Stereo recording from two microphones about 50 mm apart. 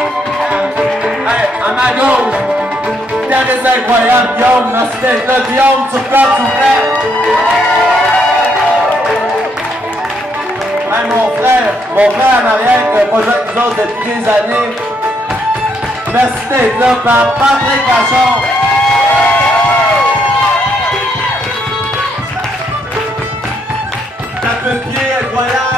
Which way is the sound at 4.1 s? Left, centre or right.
Right.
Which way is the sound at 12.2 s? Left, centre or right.
Right.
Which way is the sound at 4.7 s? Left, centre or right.
Right.